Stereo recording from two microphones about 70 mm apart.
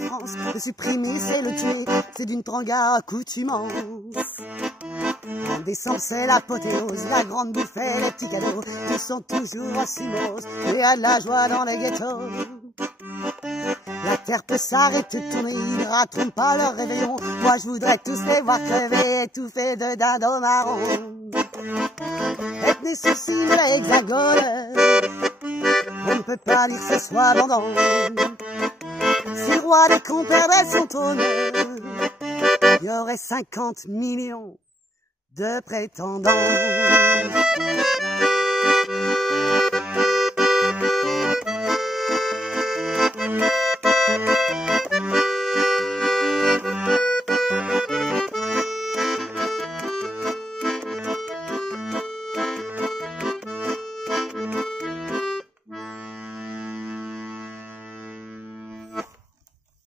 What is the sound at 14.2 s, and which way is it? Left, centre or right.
Music, left.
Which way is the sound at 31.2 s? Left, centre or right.
Centre.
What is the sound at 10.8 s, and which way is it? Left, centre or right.
Music, left.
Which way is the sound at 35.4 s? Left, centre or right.
Left.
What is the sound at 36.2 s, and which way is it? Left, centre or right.
Accordion, right.